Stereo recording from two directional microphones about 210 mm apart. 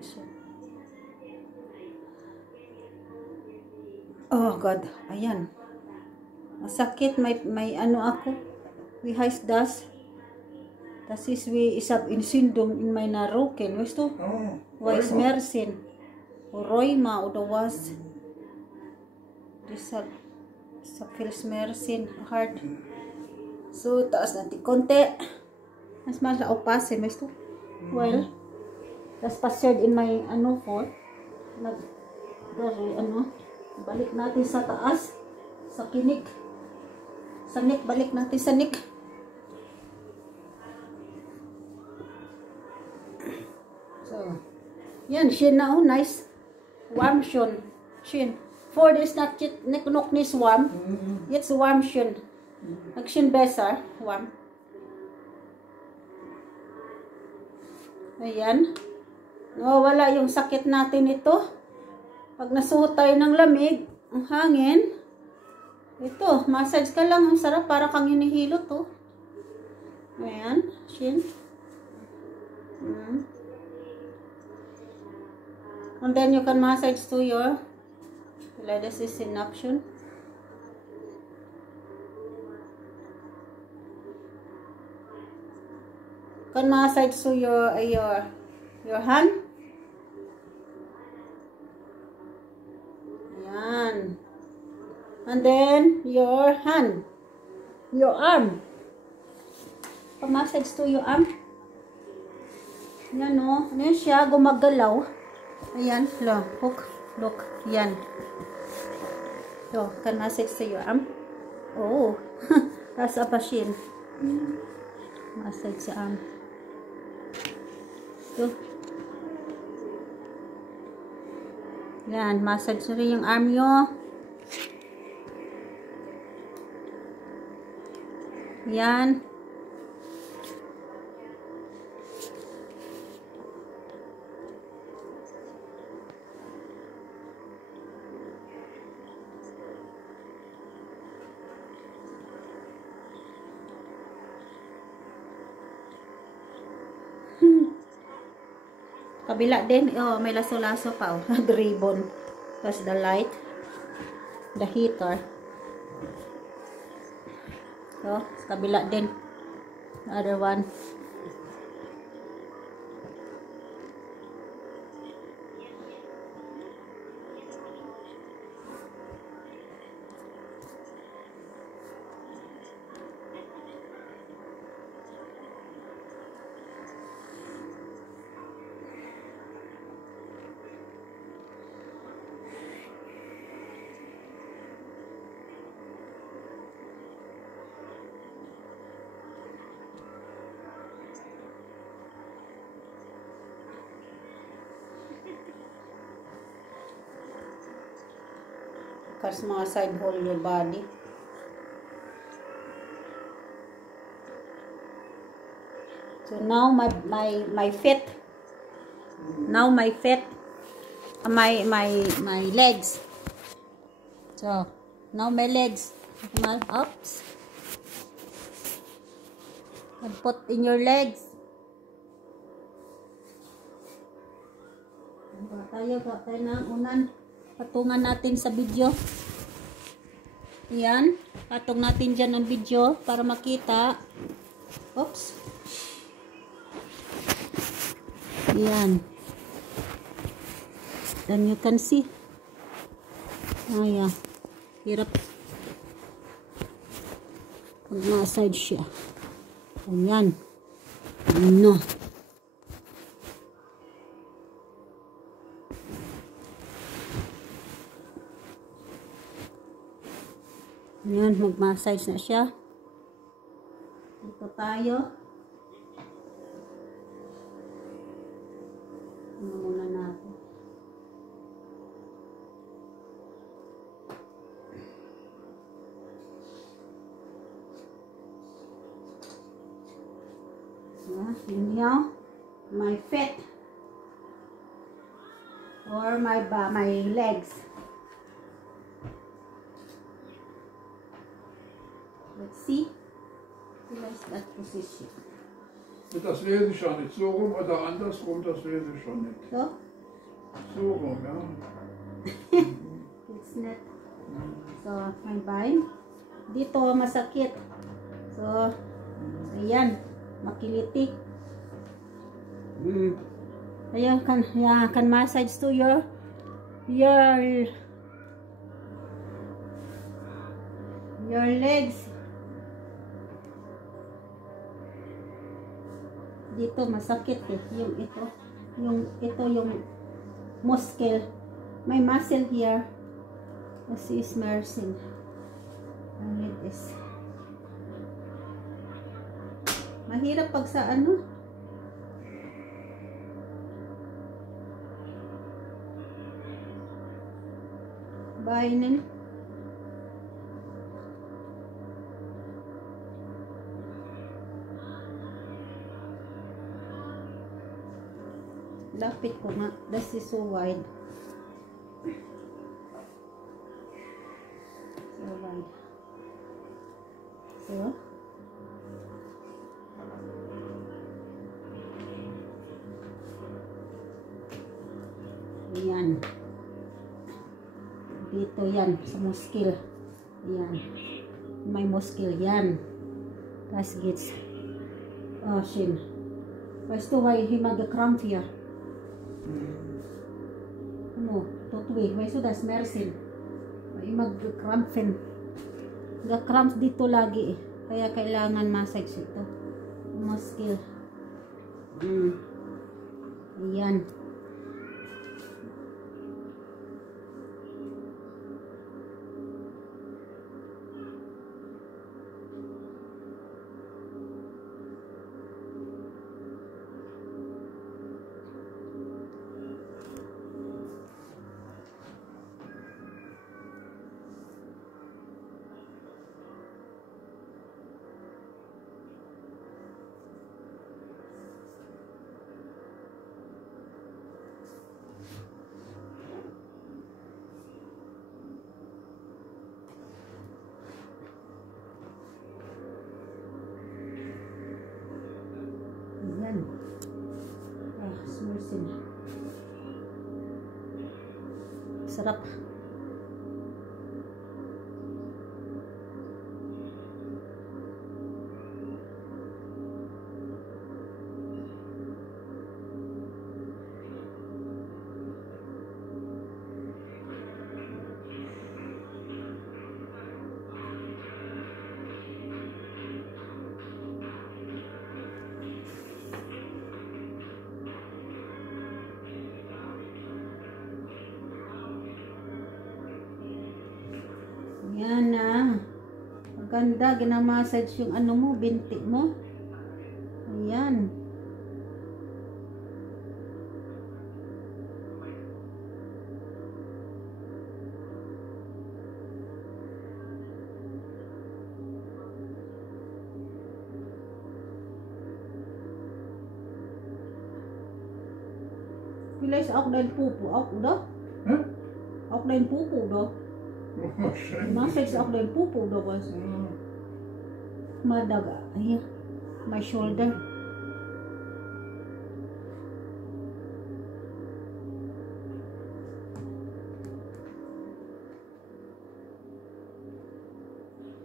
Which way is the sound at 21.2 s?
Centre (ahead or behind).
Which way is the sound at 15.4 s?
Centre (ahead or behind).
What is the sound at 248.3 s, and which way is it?
Speech, 25° right (ahead or behind).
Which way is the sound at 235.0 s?
25° right (ahead or behind).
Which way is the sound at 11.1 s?
Centre (ahead or behind).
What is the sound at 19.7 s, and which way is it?
Speech, centre (ahead or behind).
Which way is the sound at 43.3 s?
Centre (ahead or behind).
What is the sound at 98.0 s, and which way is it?
A woman's voice, centre (ahead or behind).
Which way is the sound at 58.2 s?
5° right (ahead or behind).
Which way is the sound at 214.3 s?
25° right (ahead or behind).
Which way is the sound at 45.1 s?
5° right (ahead or behind).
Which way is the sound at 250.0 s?
25° right (ahead or behind).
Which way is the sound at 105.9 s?
15° right (ahead or behind).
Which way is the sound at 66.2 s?
5° right (ahead or behind).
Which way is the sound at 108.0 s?
Centre (ahead or behind).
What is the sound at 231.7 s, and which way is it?
A woman's voice, 30° right (ahead or behind).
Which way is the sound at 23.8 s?
Centre (ahead or behind).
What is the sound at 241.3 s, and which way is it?
Speech, 25° right (ahead or behind).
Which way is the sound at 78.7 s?
5° right (ahead or behind).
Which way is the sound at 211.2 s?
5° right (ahead or behind).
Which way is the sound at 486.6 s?
30° right (ahead or behind).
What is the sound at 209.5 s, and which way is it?
A woman's voice, 5° right (ahead or behind).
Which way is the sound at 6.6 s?
Centre (ahead or behind).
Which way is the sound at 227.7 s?
25° right (ahead or behind).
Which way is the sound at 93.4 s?
5° right (ahead or behind).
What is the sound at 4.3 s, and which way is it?
Speech, centre (ahead or behind).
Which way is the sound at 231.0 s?
35° right (ahead or behind).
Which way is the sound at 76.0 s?
5° right (ahead or behind).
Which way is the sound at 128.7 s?
5° right (ahead or behind).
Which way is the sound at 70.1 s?
5° right (ahead or behind).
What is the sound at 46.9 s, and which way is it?
A woman's voice, centre (ahead or behind).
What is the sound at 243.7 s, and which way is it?
A woman's voice, 30° right (ahead or behind).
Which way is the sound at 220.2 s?
15° right (ahead or behind).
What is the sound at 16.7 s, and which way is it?
Speech, centre (ahead or behind).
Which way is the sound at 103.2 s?
10° left (ahead or behind).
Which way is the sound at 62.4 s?
5° right (ahead or behind).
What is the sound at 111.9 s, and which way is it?
A woman's voice, 5° right (ahead or behind).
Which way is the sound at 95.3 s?
5° right (ahead or behind).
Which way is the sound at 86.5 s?
5° right (ahead or behind).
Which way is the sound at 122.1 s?
5° right (ahead or behind).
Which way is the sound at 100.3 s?
5° left (ahead or behind).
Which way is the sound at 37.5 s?
Centre (ahead or behind).